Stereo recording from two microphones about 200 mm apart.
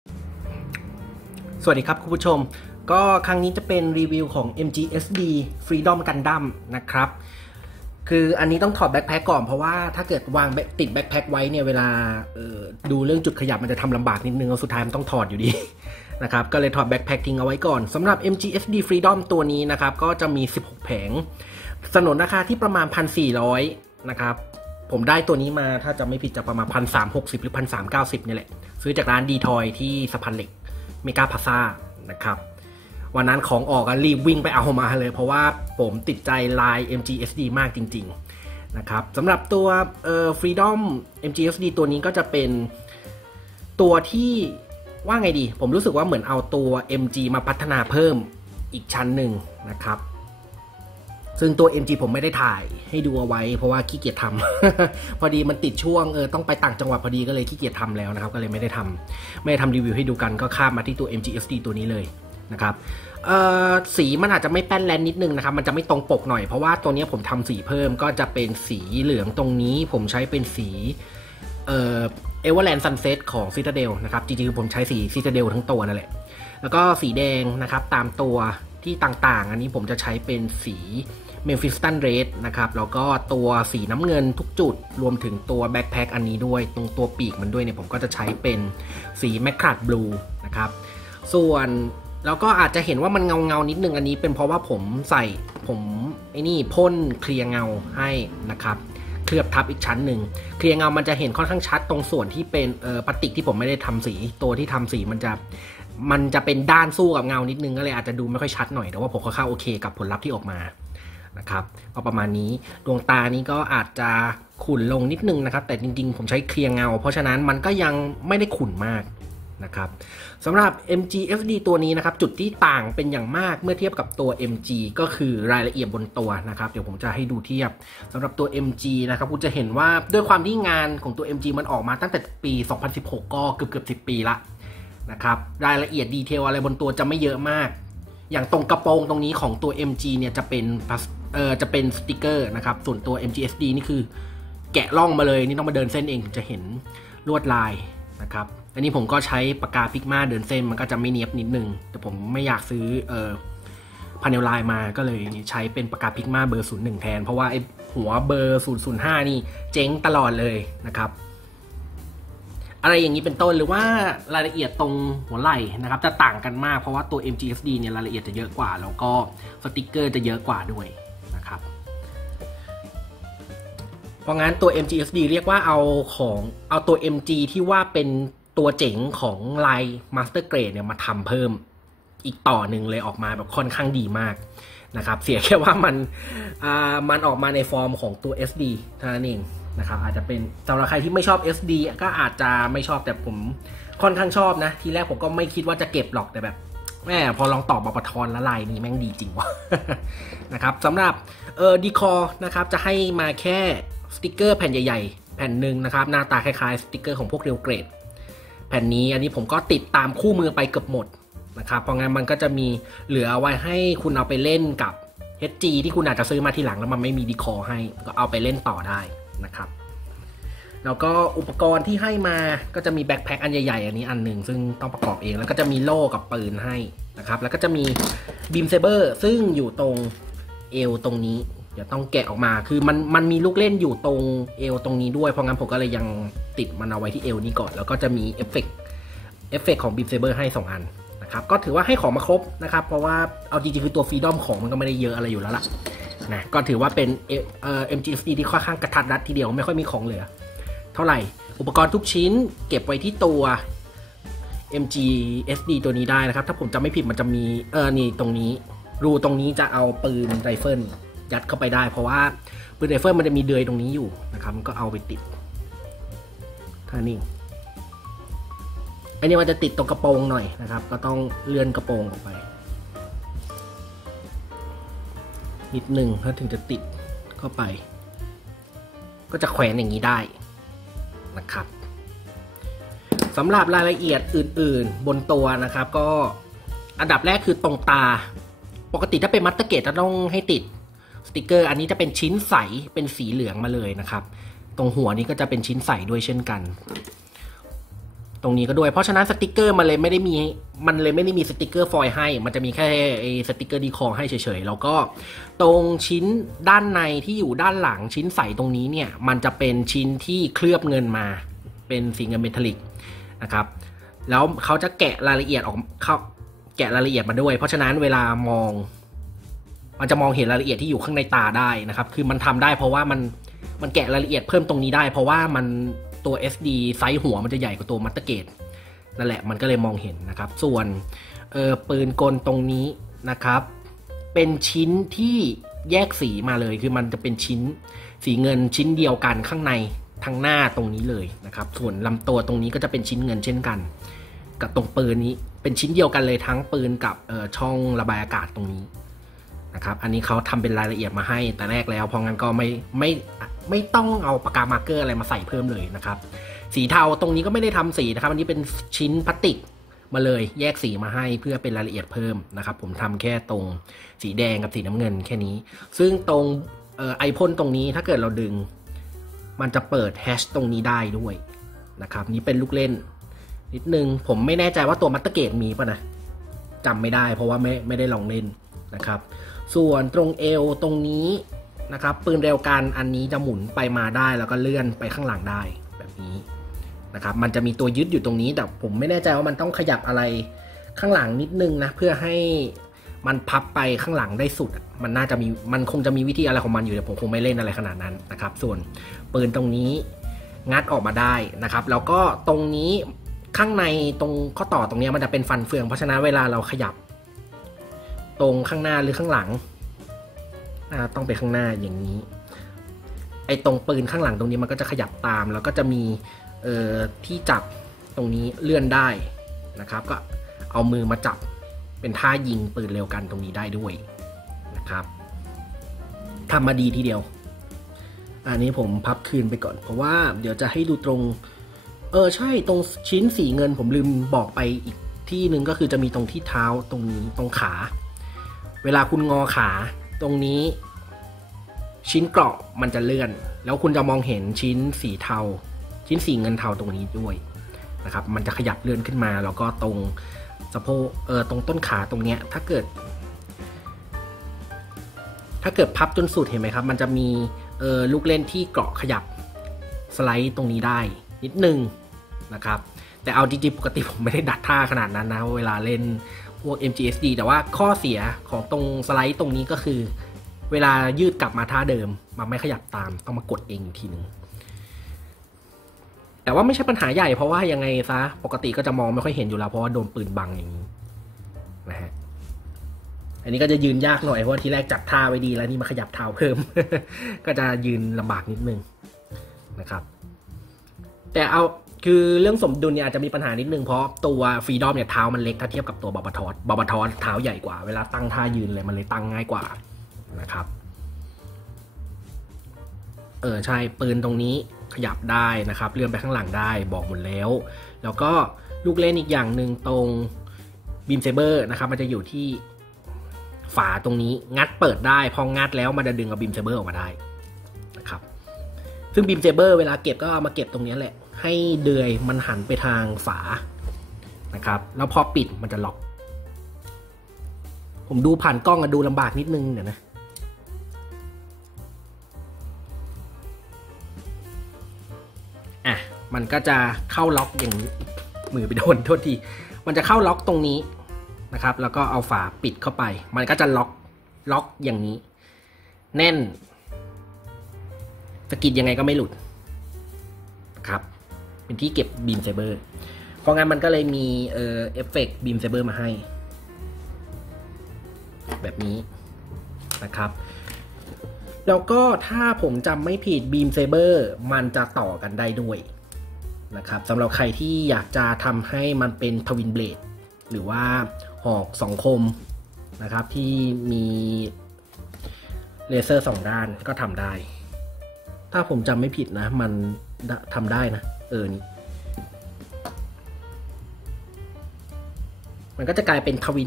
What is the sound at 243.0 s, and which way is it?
Speech, 15° right (ahead or behind).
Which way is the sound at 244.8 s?
Centre (ahead or behind).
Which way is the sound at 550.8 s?
Centre (ahead or behind).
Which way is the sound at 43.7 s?
5° right (ahead or behind).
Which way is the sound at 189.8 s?
10° right (ahead or behind).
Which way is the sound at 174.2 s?
Centre (ahead or behind).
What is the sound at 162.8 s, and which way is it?
Speech, centre (ahead or behind).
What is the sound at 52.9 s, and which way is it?
A man's voice, 25° right (ahead or behind).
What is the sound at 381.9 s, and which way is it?
Speech, centre (ahead or behind).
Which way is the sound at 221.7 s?
15° right (ahead or behind).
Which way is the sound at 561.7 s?
15° right (ahead or behind).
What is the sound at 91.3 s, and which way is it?
Speech, centre (ahead or behind).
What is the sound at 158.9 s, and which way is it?
Speech, centre (ahead or behind).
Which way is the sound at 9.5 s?
15° right (ahead or behind).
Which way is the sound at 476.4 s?
5° left (ahead or behind).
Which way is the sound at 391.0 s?
15° right (ahead or behind).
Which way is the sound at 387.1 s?
Centre (ahead or behind).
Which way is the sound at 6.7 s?
5° left (ahead or behind).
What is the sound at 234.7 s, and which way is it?
Speech, 5° left (ahead or behind).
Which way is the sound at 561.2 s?
Centre (ahead or behind).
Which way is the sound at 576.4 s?
5° right (ahead or behind).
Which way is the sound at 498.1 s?
15° right (ahead or behind).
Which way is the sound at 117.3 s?
Centre (ahead or behind).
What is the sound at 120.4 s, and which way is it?
Speech, centre (ahead or behind).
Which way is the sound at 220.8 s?
Centre (ahead or behind).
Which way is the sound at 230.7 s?
Centre (ahead or behind).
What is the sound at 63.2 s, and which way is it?
A woman's voice, 5° right (ahead or behind).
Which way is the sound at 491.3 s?
5° left (ahead or behind).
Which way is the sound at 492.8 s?
10° right (ahead or behind).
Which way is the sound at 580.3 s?
15° right (ahead or behind).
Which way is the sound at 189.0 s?
Centre (ahead or behind).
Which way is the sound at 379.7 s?
25° right (ahead or behind).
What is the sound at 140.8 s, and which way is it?
Speech, centre (ahead or behind).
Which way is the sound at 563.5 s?
15° right (ahead or behind).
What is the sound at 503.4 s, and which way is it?
Speech, centre (ahead or behind).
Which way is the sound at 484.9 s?
15° right (ahead or behind).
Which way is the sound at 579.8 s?
Centre (ahead or behind).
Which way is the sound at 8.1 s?
10° left (ahead or behind).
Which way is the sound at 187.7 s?
15° left (ahead or behind).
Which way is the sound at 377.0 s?
25° right (ahead or behind).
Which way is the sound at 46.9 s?
5° right (ahead or behind).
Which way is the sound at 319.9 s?
Centre (ahead or behind).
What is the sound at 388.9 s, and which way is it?
Speech, 10° right (ahead or behind).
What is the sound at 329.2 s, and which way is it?
Speech, centre (ahead or behind).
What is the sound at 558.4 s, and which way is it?
Speech, centre (ahead or behind).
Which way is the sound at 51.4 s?
20° right (ahead or behind).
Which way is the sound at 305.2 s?
Centre (ahead or behind).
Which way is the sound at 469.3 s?
Centre (ahead or behind).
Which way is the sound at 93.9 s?
Centre (ahead or behind).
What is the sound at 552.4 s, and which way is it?
Speech, 15° right (ahead or behind).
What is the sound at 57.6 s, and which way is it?
A woman's voice, 5° right (ahead or behind).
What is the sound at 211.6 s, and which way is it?
Speech, centre (ahead or behind).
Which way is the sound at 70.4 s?
5° right (ahead or behind).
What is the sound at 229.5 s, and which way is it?
Speech, 15° right (ahead or behind).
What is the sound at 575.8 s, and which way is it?
Speech, 20° right (ahead or behind).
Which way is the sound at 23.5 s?
5° right (ahead or behind).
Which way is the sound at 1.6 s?
Centre (ahead or behind).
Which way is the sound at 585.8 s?
Centre (ahead or behind).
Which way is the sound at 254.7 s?
Centre (ahead or behind).